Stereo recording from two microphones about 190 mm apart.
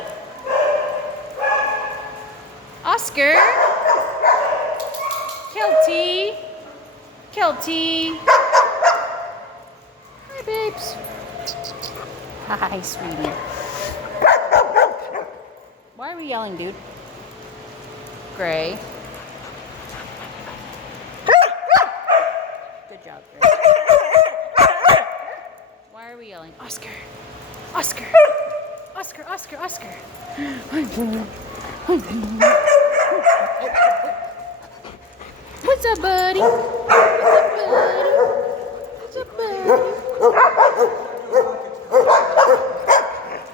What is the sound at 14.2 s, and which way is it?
Dog, 60° left (ahead or behind).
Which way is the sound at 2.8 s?
Centre (ahead or behind).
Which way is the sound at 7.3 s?
5° left (ahead or behind).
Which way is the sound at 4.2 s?
60° left (ahead or behind).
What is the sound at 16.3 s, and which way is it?
A woman's voice, 15° right (ahead or behind).